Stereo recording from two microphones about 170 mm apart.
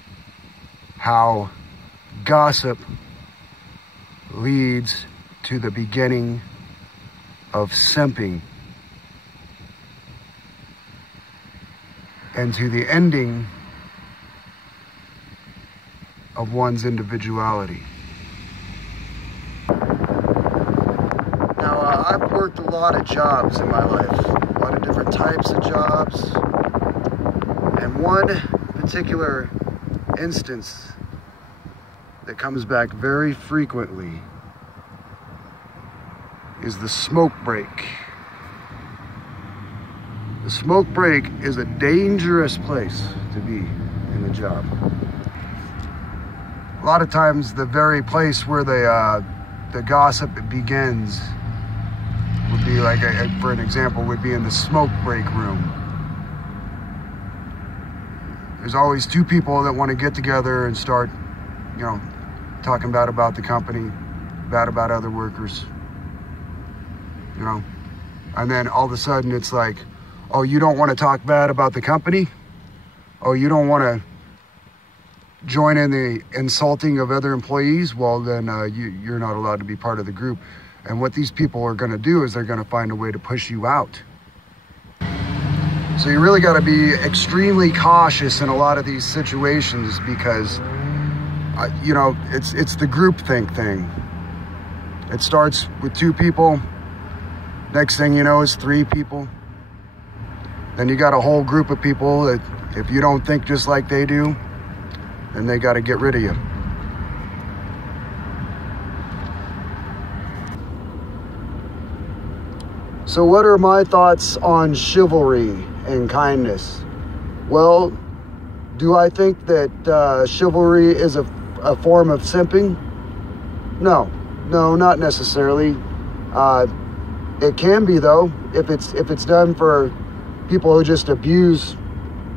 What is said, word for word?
how gossip leads to the beginning of simping and to the ending of one's individuality. Now, uh, I've worked a lot of jobs in my life, a lot of different types of jobs, and one particular instance that comes back very frequently is the smoke break. The smoke break is a dangerous place to be in the job. A lot of times the very place where the, uh, the gossip begins would be like, a, for an example, would be in the smoke break room. There's always two people that want to get together and start, you know, talking bad about the company, bad about other workers, you know. And then all of a sudden it's like, oh, you don't want to talk bad about the company? Oh, you don't want to join in the insulting of other employees? Well, then uh, you, you're not allowed to be part of the group. And what these people are going to do is they're going to find a way to push you out. So you really got to be extremely cautious in a lot of these situations because, uh, you know, it's, it's the groupthink thing. It starts with two people. Next thing you know is three people. Then you got a whole group of people that if you don't think just like they do, then they got to get rid of you. So what are my thoughts on chivalry and kindness? Well, do I think that uh, chivalry is a, a form of simping? No, no, not necessarily. Uh, it can be though, if it's if it's done for people who just abuse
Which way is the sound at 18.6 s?
45° left (ahead or behind).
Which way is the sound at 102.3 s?
15° right (ahead or behind).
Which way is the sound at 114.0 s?
20° left (ahead or behind).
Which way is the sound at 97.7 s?
15° right (ahead or behind).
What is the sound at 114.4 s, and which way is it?
Speech, 5° right (ahead or behind).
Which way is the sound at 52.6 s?
55° left (ahead or behind).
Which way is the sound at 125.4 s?
10° right (ahead or behind).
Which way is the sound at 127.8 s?
15° left (ahead or behind).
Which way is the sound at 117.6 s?
5° right (ahead or behind).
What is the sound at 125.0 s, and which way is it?
Speech, 35° right (ahead or behind).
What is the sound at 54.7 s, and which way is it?
Speech, 10° right (ahead or behind).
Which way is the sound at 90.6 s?
55° left (ahead or behind).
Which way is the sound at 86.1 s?
10° right (ahead or behind).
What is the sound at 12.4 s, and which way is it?
Speech, 10° left (ahead or behind).